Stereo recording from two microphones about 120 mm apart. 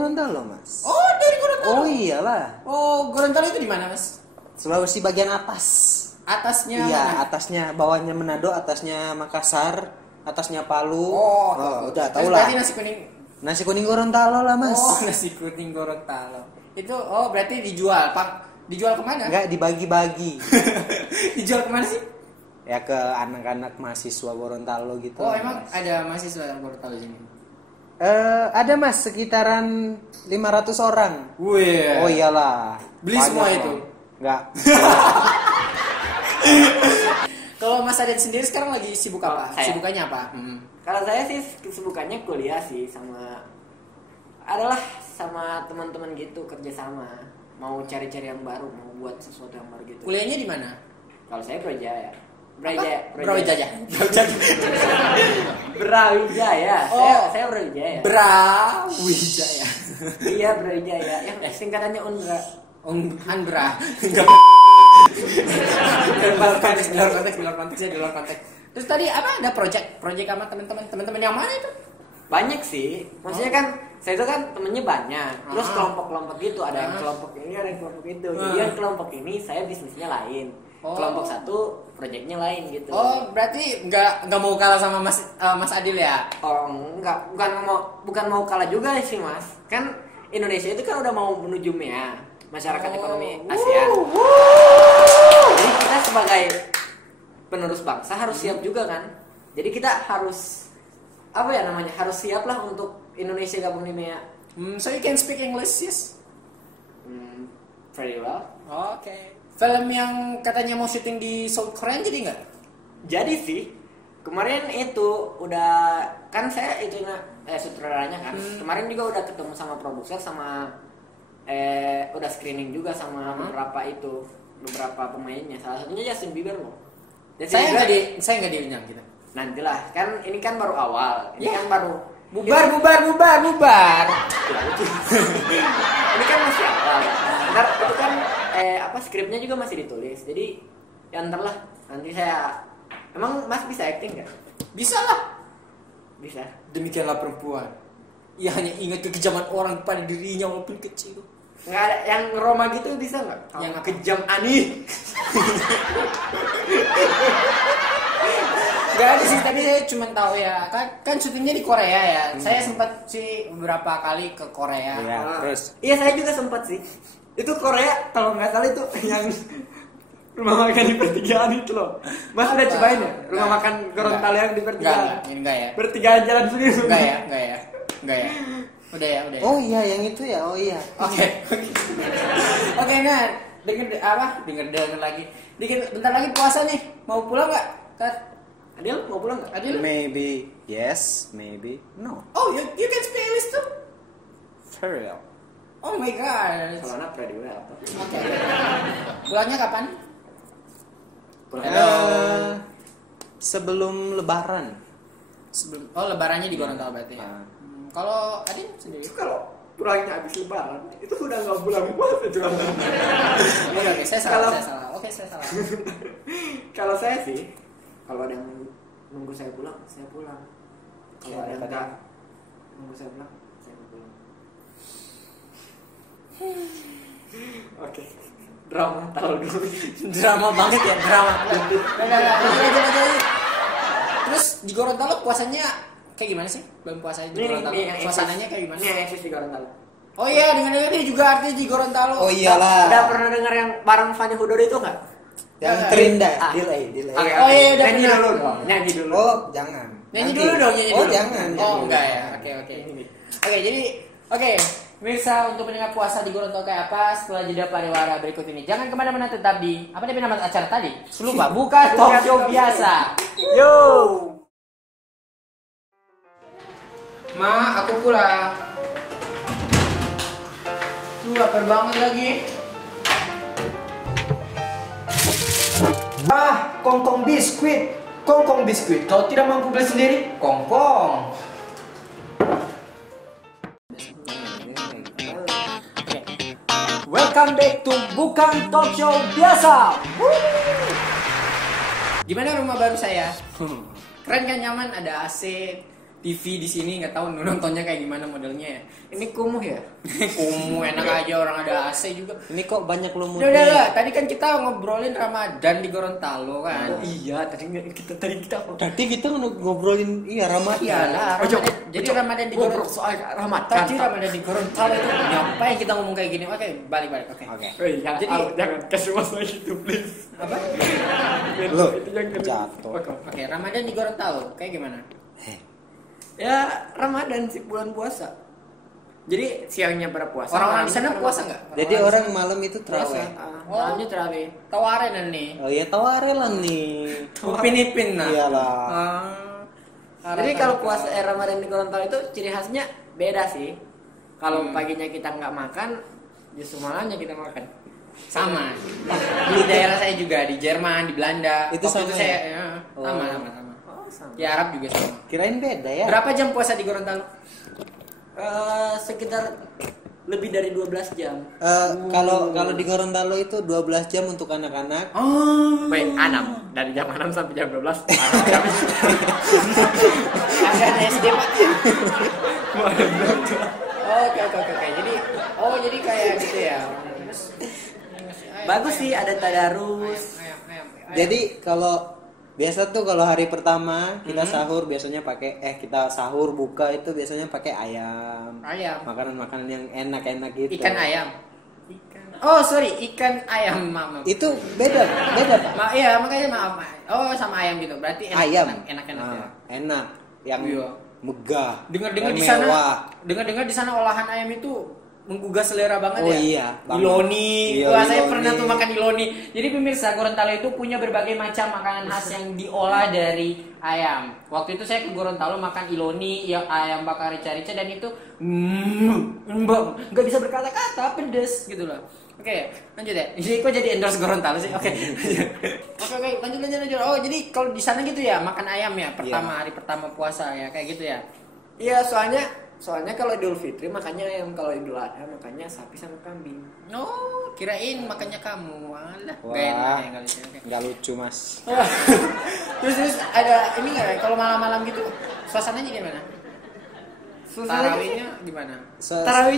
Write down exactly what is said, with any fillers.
Gorontalo, Mas. Oh, dari Gorontalo? Oh iyalah. Oh, Gorontalo itu di mana, Mas? Sulawesi bagian atas. Atasnya iya, mana? Atasnya, bawahnya Manado, atasnya Makassar, atasnya Palu. Oh, oh udah tahu lah. Berarti nasi kuning. Nasi kuning Gorontalo lah, Mas. Oh, nasi kuning Gorontalo. Itu oh berarti dijual, Pak. Dijual kemana? Enggak, dibagi-bagi. Dijual kemana sih? Ya ke anak-anak mahasiswa Gorontalo gitu. Oh, emang Mas. Ada mahasiswa Gorontalo sini? Uh, ada Mas, sekitaran lima ratus orang. Wih. Oh iyalah. Beli banyak semua itu? Enggak. Kalau Mas Aden sendiri sekarang lagi sibuk apa? Oh, sibukannya apa? Hmm. Kalau saya sih kesibukannya kuliah sih, sama adalah sama teman-teman gitu, kerjasama. Mau cari-cari yang baru, mau buat sesuatu yang baru gitu. Kuliahnya di mana? Kalau saya Brawijaya. Brawijaya. Brawijaya. Brawijaya. Oh, saya saya Brawijaya. Brawijaya. Iya, Brawijaya. Yang singkatannya Unbra. Unbra. Enggak. Di luar konteks, di luar konteks, di luar konteks, di luar konteks. Terus tadi apa? Ada project, project sama teman-teman, teman-teman yang mana itu? Banyak sih. Maksudnya oh. kan saya itu kan temennya banyak. Terus ah. kelompok-kelompok gitu, ada ah. yang kelompok ini, ada yang kelompok itu. Ah. Jadi yang kelompok ini saya bisnisnya lain. Oh. Kelompok satu proyeknya lain gitu. Oh, berarti nggak nggak mau kalah sama Mas uh, Mas Adil ya? Oh, enggak, bukan mau bukan mau kalah juga sih, Mas. Kan Indonesia itu kan udah mau menuju M E A, masyarakat oh. ekonomi ASEAN. Jadi kita sebagai penerus bangsa harus siap juga kan. Jadi kita harus apa ya namanya? Harus siap lah untuk Indonesia gabung di M E A. Hmm, so you can speak English, yes? Hmm, very well. Oke. Okay. Film yang katanya mau syuting di South Korea jadi nggak? Jadi sih. Kemarin itu udah kan saya itu eh sutradaranya kan. Hmm. Kemarin juga udah ketemu sama produser sama eh udah screening juga sama hmm. beberapa itu beberapa pemainnya. Salah satunya Justin Bieber loh. Justin saya nggak di saya nggak diundang gitu. Nantilah kan ini kan baru awal. Ini yeah. kan baru bubar ini, bubar bubar bubar. Ini kan masih awal. Ntar itu kan eh apa skripnya juga masih ditulis. Jadi ya ntar lah nanti saya emang Mas bisa acting nggak? Bisa lah. Bisa. Demikianlah perempuan. Ia hanya ingat kekejaman orang pada dirinya walaupun kecil. Nggak ada yang Roma gitu bisa nggak? Yang kejam Ani. Gak ada sih, tadi saya cuma tahu ya kan, kan syutingnya di Korea ya. Hmm. Saya sempat sih beberapa kali ke Korea. Ya, nah, terus? Iya saya juga sempat sih. Itu Korea kalau nggak salah itu yang rumah makan di pertigaan itu loh. Mas udah cobain ya? Rumah enggak, makan Gorontalo yang di pertigaan? Enggak, enggak, enggak ya. Pertigaan jalan sendiri. Enggak ya, enggak ya, enggak ya. Udah ya, udah. Ya. Oh iya, yang itu ya, oh iya. Oke, oke. Oke, nah, denger apa? Denger denger lagi. Dikit, bentar lagi puasa nih. Mau pulang nggak? Kat? Adil mau pulang nggak? Adil? Maybe yes, maybe no. Oh, you you can speak English too? Very well. Oh my god. Kalau anak pretty well. Oke. Okay. Pulangnya kapan? Pulang. Uh, sebelum Lebaran. Sebelum oh Lebarannya di Gorontalo berarti ya. Uh. Hmm, kalau Adil sendiri? Kalau pulangnya habis Lebaran itu udah nggak pulang puasa juga. Oke oke saya salah kalau, saya salah. Oke okay, saya salah. Kalau saya sih kalau ada yang nunggu saya pulang, saya pulang. Kalau ya, ada yang nunggu saya pulang. Oke. Drama taruh dulu. Drama banget ya, drama. Terus di Gorontalo puasanya kayak gimana sih? Bulan puasanya di Gorontalo. Suasananya kayak gimana? Ini yang eksis di Gorontalo. Oh iya, dengan ini juga artis di Gorontalo. Oh iyalah. Udah pernah dengar yang bareng Fanny Hudodo itu enggak? Yang terindah. Ah. Delay, delay. Okay, oh iya, udah nyanyi dulu dong. Nyanyi dulu. Oh, jangan. Nyanyi dulu dong, nyanyi dulu. Oh, jangan. Oh, enggak ya. Oke, oke. Oke, jadi oke. Mirsa, untuk mendengar puasa di Gorontalo kayak apa setelah jeda pariwara berikut ini. Jangan kemana-mana, tetap di apa namanya nama acara tadi? Lupa, bukan talk show biasa. Yo. Ma, aku pulang. Tuh lapar banget lagi. Ah, kongkong biskuit. Kongkong biskuit. Kau tidak mampu beli sendiri? Kongkong. Welcome back to Bukan Talk Show Biasa. Woo! Gimana rumah baru saya? Keren kan, nyaman, ada A C, T V di sini, nggak tahu nontonnya kayak gimana modelnya ya. Ini kumuh ya? Kumuh, enak aja orang ada A C juga. Ini kok banyak lumutnya. Udah lah, tadi kan kita ngobrolin Ramadan di Gorontalo kan. Oh iya, tadi kita tadi kita tadi kita ngobrolin iya Ramadan. Iyalah, Ramadan. Ojo, jadi ojo, Ramadan di Gorontalo soal Ramadan. Tadi Ramadan di Gorontalo itu ngapain kita ngomong kayak gini? Oke, balik-balik. Oke. Oke. Jadi jangan kasih masalah itu, please. Apa? Loh, itu yang jatuh. Oke, Ramadan di Gorontalo kayak gimana? Heh. Ya Ramadan sih, bulan puasa. Jadi siangnya pada puasa. Orang-orang di sana puasa nggak? Jadi orang malam itu terawih. Oh, malamnya terawih. Tawarenan nih. Oh iya, tawarenan nih. Upin-ipin nah. Iyalah. Ah. Jadi kalau puasa eh, Ramadan di Gorontalo itu ciri khasnya beda sih. Kalau hmm. paginya kita nggak makan, justru malamnya kita makan. Sama. Di daerah saya juga, di Jerman, di Belanda. Itu sama. Itu saya, ya, oh. sama, sama, sama. Sama. Ya Arab juga sama. Kirain beda ya. Berapa jam puasa di Gorontalo? Uh, sekitar lebih dari dua belas jam. Uh, kalau kalau di Gorontalo itu dua belas jam untuk anak-anak. Oh. Baik, enam. Dari jam enam sampai jam dua belas. Agak S D Pak. Oke oke oke. Jadi oh jadi kayak gitu ya. Bagus sih, ada tadarus. Jadi kalau biasa tuh kalau hari pertama kita mm-hmm. sahur biasanya pakai eh kita sahur buka itu biasanya pakai ayam. Ayam. Makanan-makanan yang enak-enak gitu. Ikan ayam. Ikan. Oh, sorry, ikan ayam, maaf. Itu beda, beda, Pak. Ma- iya, makanya maaf. Oh, sama ayam gitu. Berarti enak, ayam. Enak-enak nah, ya. Enak. Yang iya. megah. Dengar-dengar di sana. Dengar-dengar di sana olahan ayam itu menggugah selera banget oh, ya. Oh iya. Iloni. Iya, wah, saya pernah tuh makan iloni. Jadi pemirsa, Gorontalo itu punya berbagai macam makanan khas yang diolah dari ayam. Waktu itu saya ke Gorontalo makan iloni, ya, ayam bakar rica-rica dan itu mmm, nggak bisa berkata-kata, pedes gitu loh. Oke, lanjut ya. Jadi kok jadi endorse Gorontalo sih? Oke. Oke, oke, lanjut lanjut lanjut. Oh, jadi kalau di sana gitu ya, makan ayam ya pertama yeah. hari pertama puasa ya, kayak gitu ya. Iya, soalnya Soalnya kalau Idul Fitri makannya ayam, kalau Idul Adha makannya sapi sama kambing. Oh, kirain makannya kamu. Walah, wah, gak lucu. Gak lucu, Mas. terus terus ada ini enggak kalau malam-malam gitu? Suasananya gimana? Tarawihnya gimana? Tarawih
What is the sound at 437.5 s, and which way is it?
A woman's voice, 5° right (ahead or behind).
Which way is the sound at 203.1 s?
25° right (ahead or behind).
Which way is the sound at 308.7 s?
50° right (ahead or behind).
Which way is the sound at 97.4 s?
10° left (ahead or behind).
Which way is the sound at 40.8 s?
15° left (ahead or behind).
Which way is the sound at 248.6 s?
25° left (ahead or behind).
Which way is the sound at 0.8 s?
25° right (ahead or behind).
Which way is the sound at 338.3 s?
50° right (ahead or behind).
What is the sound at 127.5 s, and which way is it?
A woman's voice, 25° right (ahead or behind).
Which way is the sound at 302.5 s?
45° right (ahead or behind).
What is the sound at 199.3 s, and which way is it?
Speech, 30° right (ahead or behind).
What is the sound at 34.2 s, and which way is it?
Speech, 15° right (ahead or behind).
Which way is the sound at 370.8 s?
5° right (ahead or behind).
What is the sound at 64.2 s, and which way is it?
Beep, centre (ahead or behind).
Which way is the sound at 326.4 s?
Centre (ahead or behind).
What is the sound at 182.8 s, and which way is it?
A woman's voice, 25° right (ahead or behind).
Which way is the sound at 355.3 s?
50° right (ahead or behind).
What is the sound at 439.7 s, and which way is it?
Speech, 50° right (ahead or behind).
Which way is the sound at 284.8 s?
Centre (ahead or behind).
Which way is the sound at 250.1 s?
30° right (ahead or behind).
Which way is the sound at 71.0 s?
25° right (ahead or behind).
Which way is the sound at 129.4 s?
20° left (ahead or behind).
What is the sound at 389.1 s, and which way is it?
Speech, 50° right (ahead or behind).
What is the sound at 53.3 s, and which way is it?
A woman's voice, 30° right (ahead or behind).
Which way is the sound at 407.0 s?
10° right (ahead or behind).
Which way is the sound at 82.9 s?
30° right (ahead or behind).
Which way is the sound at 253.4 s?
20° right (ahead or behind).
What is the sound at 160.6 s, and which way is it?
A woman's voice, 20° right (ahead or behind).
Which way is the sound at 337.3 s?
Centre (ahead or behind).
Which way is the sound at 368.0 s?
45° right (ahead or behind).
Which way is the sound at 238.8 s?
20° left (ahead or behind).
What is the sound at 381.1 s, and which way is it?
Speech, 50° right (ahead or behind).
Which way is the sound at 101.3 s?
25° left (ahead or behind).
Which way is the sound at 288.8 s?
Centre (ahead or behind).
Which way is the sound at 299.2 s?
5° right (ahead or behind).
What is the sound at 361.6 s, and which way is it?
A man's voice, 55° right (ahead or behind).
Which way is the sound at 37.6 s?
30° right (ahead or behind).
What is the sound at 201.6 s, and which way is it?
Speech, 30° right (ahead or behind).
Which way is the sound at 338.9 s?
10° right (ahead or behind).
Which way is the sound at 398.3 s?
50° right (ahead or behind).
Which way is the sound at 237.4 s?
20° left (ahead or behind).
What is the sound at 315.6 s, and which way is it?
A woman's voice, 15° right (ahead or behind).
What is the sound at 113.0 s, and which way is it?
Speech, 20° left (ahead or behind).